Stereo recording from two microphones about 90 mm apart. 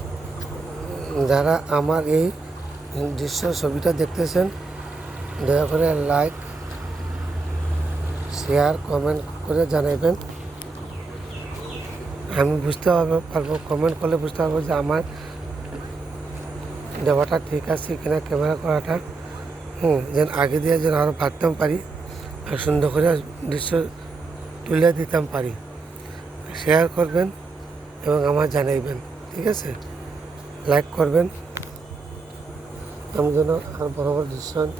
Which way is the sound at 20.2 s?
10° right (ahead or behind).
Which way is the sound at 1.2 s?
5° right (ahead or behind).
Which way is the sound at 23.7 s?
10° right (ahead or behind).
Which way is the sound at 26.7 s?
15° right (ahead or behind).